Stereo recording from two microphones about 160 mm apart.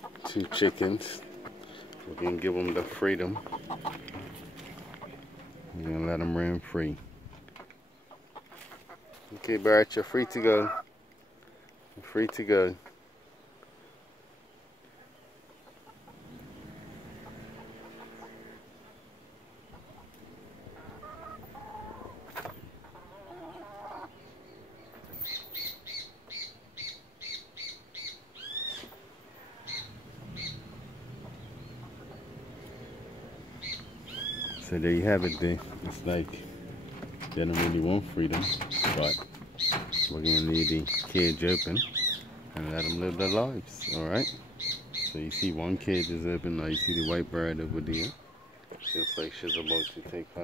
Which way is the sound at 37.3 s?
35° left (ahead or behind).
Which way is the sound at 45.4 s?
5° left (ahead or behind).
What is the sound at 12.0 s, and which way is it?
Speech, 15° left (ahead or behind).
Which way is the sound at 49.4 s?
55° left (ahead or behind).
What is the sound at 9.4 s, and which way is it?
Speech, 20° left (ahead or behind).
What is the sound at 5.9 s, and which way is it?
Speech, 5° left (ahead or behind).